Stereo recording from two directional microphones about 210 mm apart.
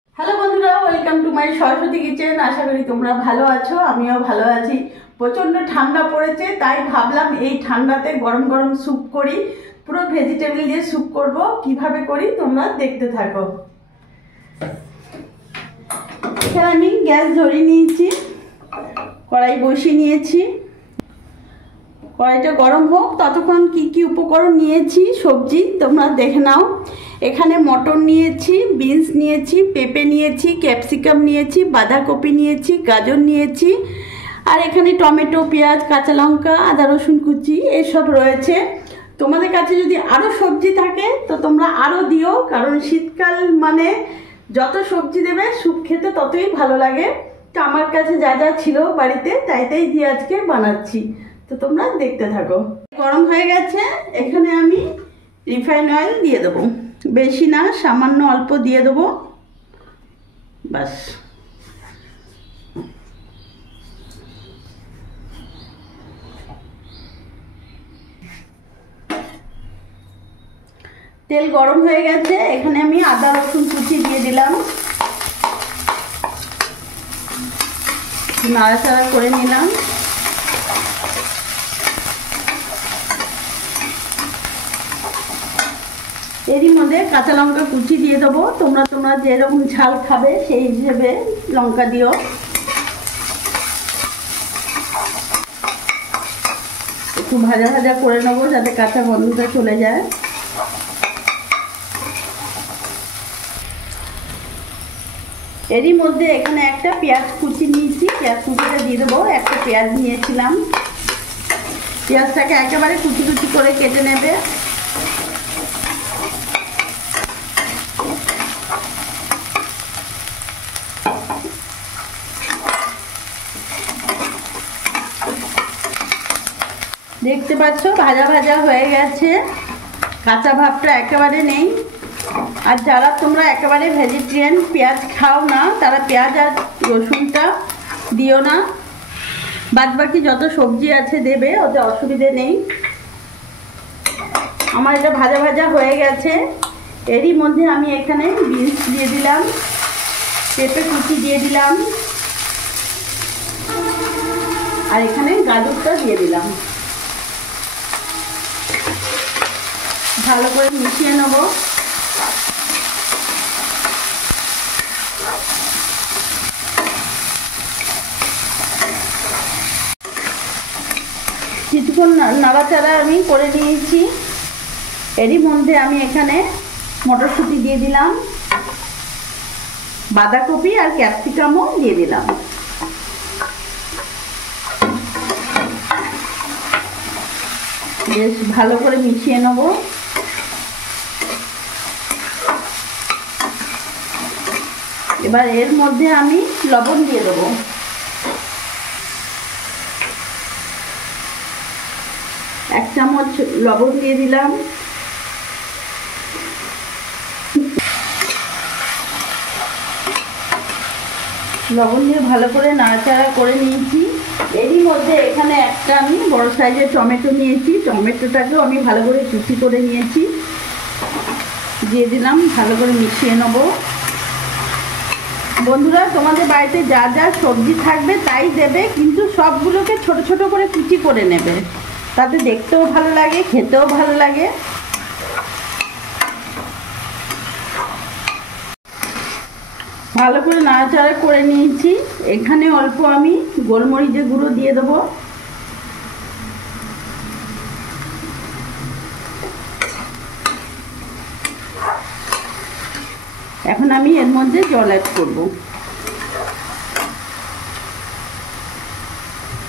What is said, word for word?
Hello বন্ধুরা, welcome to my Saraswati kitchen. আশা করি তোমরা ভালো আছো, আমিও ভালো আছি। প্রচণ্ড ঠান্ডা পড়েছে, তাই ভাবলাম এই ঠান্ডাতে গরম গরম স্যুপ করি। পুরো ভেজিটেবল দিয়ে স্যুপ করব, কিভাবে করি তোমরা দেখতে থাকো। এখানে আমি গ্যাস ধরিয়ে নিয়েছি, কড়াই বসিয়ে নিয়েছি। কড়াইটা গরম হোক, ততক্ষণ কি কি উপকরণ নিয়েছি সবজি তোমরা দেখে নাও। এখানে মটর নিয়েছি, বিনস নিয়েছি, পেঁপে নিয়েছি, ক্যাপসিকাম নিয়েছি, বাঁধাকপি নিয়েছি, গাজর নিয়েছি, আর এখানে টমেটো, পেঁয়াজ, কাঁচা লঙ্কা, আদা রসুন কুচি এসব রয়েছে। তোমাদের কাছে যদি আরও সবজি থাকে তো তোমরা আরও দিও, কারণ শীতকাল মানে যত সবজি দেবে স্যুপ খেতে ততই ভালো লাগে। তো আমার কাছে যা যা ছিল বাড়িতে তাই তাই দিয়ে আজকে বানাচ্ছি, তো তোমরা দেখতে থাকো। গরম হয়ে গেছে, এখানে আমি রিফাইন অয়েল দিয়ে দেবো, বেশি না, সামান্য অল্প দিয়ে দেবো, বাস। তেল গরম হয়ে গেছে, এখানে আমি আদা রসুন কুচি দিয়ে দিলাম, নাড়াচাড়া করে নিলাম। এরই মধ্যে কাঁচা লঙ্কা কুচি দিয়ে দেবো। তোমরা তোমরা যেরকম ঝাল খাবে সেই হিসেবে লঙ্কা দিও। একটু ভাজা ভাজা করে নেবো যাতে কাঁচা গন্ধটা চলে যায়। এরই মধ্যে এখানে একটা পেঁয়াজ কুচি নিয়েছি, পেঁয়াজ কুচিটা দিয়ে দেবো। একটা পেঁয়াজ নিয়েছিলাম, পেঁয়াজটাকে একেবারে কুচি কুচি করে কেটে নেবে। দেখতে পাচ্ছ ভাজা ভাজা হয়ে গেছে, কাঁচা ভাবটা একেবারে নেই। আর যারা তোমরা একেবারে ভেজিটেরিয়ান পেঁয়াজ খাও না, তারা পেঁয়াজ আর রসুনটা দিও না, বাদ বাকি যত সবজি আছে দেবে, ওতে অসুবিধে নেই। আমার এটা ভাজা ভাজা হয়ে গেছে। এরই মধ্যে আমি এখানে বিনস দিয়ে দিলাম, পেঁপে কুচি দিয়ে দিলাম, আর এখানে গাজরটা দিয়ে দিলাম। ভালো করে মিশিয়ে নেব। কিছুক্ষণ নাড়াচাড়া আমি করে নিয়েছি। এরই মধ্যে আমি এখানে মটরশুঁটি দিয়ে দিলাম, বাঁধাকপি আর ক্যাপসিকামও দিয়ে দিলাম। বেশ ভালো করে মিশিয়ে নেব। এবার এর মধ্যে আমি লবণ দিয়ে দেবো। এক চামচ লবণ দিয়ে দিলাম। লবণ দিয়ে ভালো করে নাড়াচাড়া করে নিয়েছি। এরই মধ্যে এখানে একটা আমি বড় সাইজের টমেটো নিয়েছি, টমেটোটাকেও আমি ভালো করে কুচি করে নিয়েছি, দিয়ে দিলাম। ভালো করে মিশিয়ে নেব। বন্ধুরা, তোমাদের বাড়িতে যা যা সবজি থাকবে তাই দেবে, কিন্তু সবগুলোকে ছোট ছোট করে কুচি করে নেবে, তাতে দেখতেও ভালো লাগে, খেতেও ভালো লাগে। ভালো করে নাড়াচাড়া করে নিয়েছি। এখানে অল্প আমি গোলমরিচের গুঁড়ো দিয়ে দেবো। এখন আমি এর মধ্যে জল অ্যাড করব।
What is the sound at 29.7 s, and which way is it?
A woman's voice, 45° right (ahead or behind).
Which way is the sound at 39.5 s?
50° right (ahead or behind).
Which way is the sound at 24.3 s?
45° right (ahead or behind).